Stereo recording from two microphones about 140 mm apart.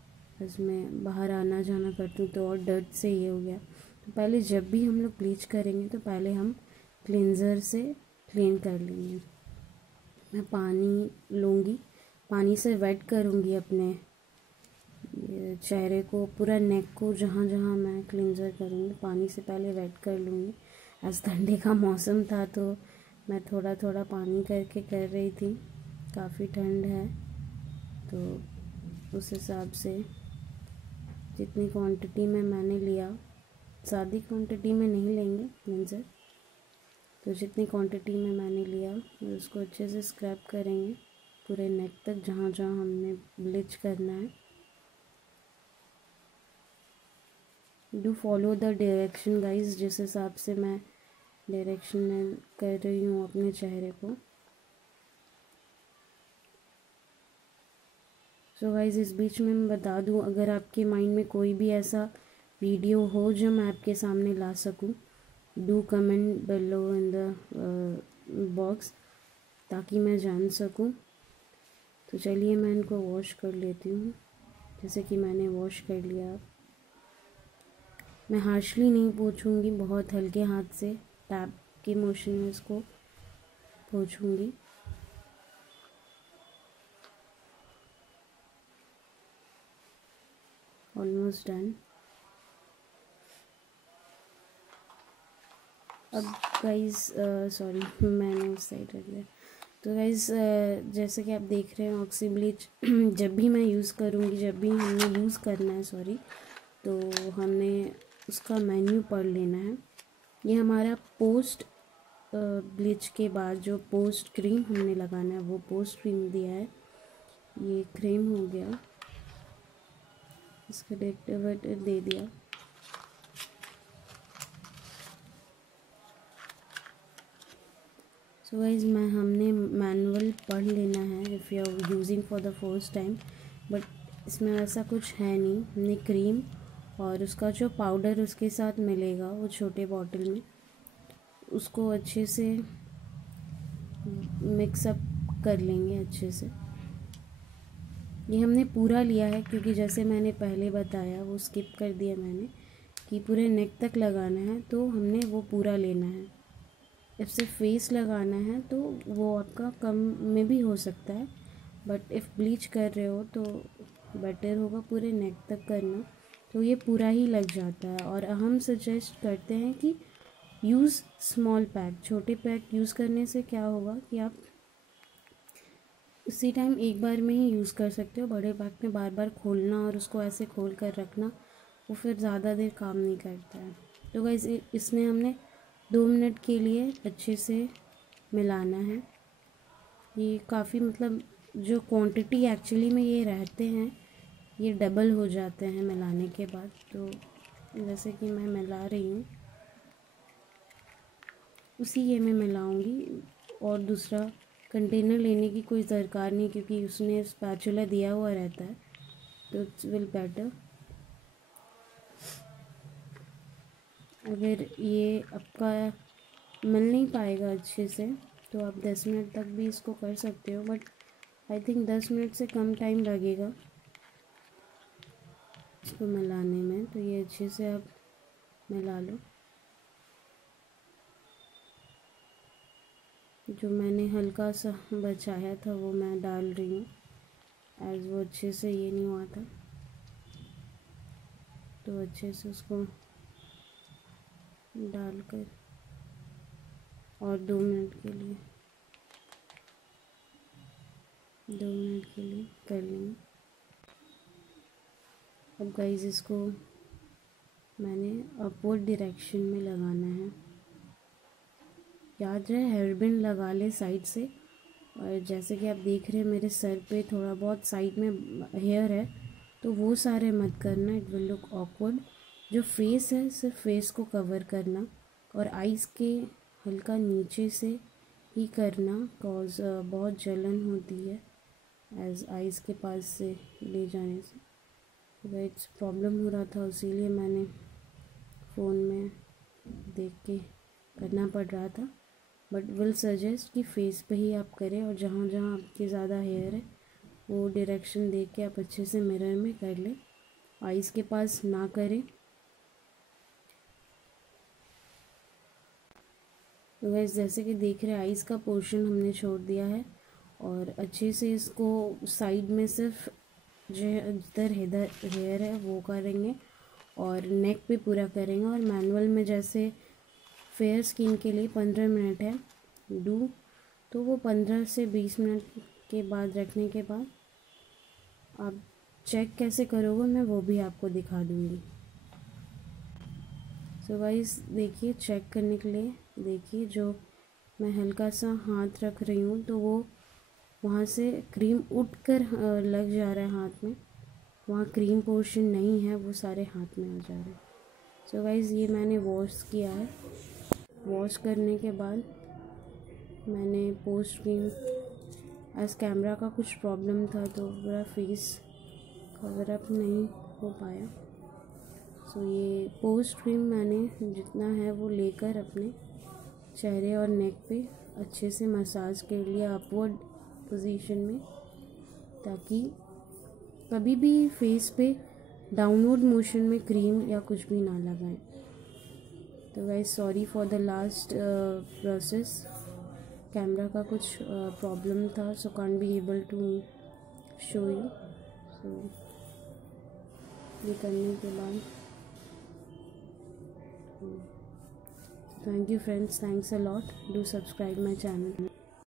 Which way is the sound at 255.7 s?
5° right (ahead or behind).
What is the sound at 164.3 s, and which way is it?
A woman's voice, centre (ahead or behind).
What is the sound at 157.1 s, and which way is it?
A woman's voice, centre (ahead or behind).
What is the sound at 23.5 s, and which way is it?
Speech, 10° right (ahead or behind).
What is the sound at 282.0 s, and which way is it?
Speech, 10° right (ahead or behind).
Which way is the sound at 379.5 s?
15° right (ahead or behind).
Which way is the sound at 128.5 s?
5° right (ahead or behind).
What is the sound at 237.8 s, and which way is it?
Speech, 10° right (ahead or behind).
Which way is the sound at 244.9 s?
10° right (ahead or behind).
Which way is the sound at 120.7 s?
5° right (ahead or behind).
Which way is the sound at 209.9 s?
5° right (ahead or behind).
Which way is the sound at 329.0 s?
10° right (ahead or behind).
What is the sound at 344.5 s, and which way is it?
A woman's voice, 5° right (ahead or behind).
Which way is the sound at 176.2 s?
10° right (ahead or behind).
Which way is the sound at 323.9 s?
10° right (ahead or behind).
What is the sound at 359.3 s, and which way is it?
Speech, 10° right (ahead or behind).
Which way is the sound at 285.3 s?
5° right (ahead or behind).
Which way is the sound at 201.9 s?
5° right (ahead or behind).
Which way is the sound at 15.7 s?
15° right (ahead or behind).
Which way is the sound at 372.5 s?
20° right (ahead or behind).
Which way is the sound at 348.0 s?
10° right (ahead or behind).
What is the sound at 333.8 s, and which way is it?
A woman's voice, 10° right (ahead or behind).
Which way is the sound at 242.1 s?
10° right (ahead or behind).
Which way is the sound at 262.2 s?
5° right (ahead or behind).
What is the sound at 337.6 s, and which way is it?
A woman's voice, 10° right (ahead or behind).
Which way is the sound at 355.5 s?
10° right (ahead or behind).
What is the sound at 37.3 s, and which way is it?
Speech, 10° right (ahead or behind).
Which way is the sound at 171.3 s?
5° right (ahead or behind).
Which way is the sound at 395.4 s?
15° right (ahead or behind).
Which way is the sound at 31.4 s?
10° right (ahead or behind).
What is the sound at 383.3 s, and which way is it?
A woman's voice, 15° right (ahead or behind).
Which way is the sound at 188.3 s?
5° right (ahead or behind).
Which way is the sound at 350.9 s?
10° right (ahead or behind).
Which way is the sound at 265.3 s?
10° right (ahead or behind).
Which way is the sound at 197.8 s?
5° right (ahead or behind).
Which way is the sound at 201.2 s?
5° left (ahead or behind).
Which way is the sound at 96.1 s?
Centre (ahead or behind).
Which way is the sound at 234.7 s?
10° right (ahead or behind).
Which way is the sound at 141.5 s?
5° right (ahead or behind).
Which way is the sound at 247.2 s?
5° right (ahead or behind).